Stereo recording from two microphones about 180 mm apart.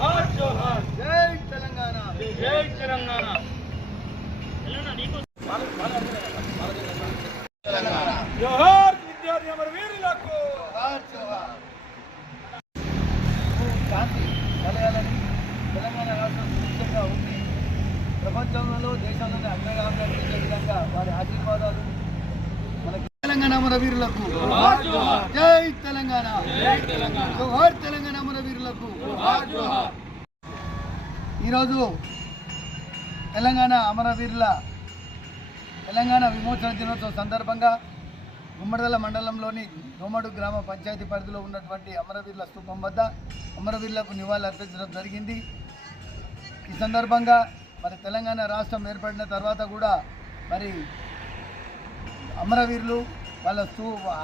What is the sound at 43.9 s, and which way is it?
A man's voice, centre (ahead or behind).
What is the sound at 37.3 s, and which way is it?
Speech, 25° left (ahead or behind).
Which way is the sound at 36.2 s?
20° left (ahead or behind).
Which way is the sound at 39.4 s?
Centre (ahead or behind).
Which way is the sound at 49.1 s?
Centre (ahead or behind).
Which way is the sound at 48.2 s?
25° left (ahead or behind).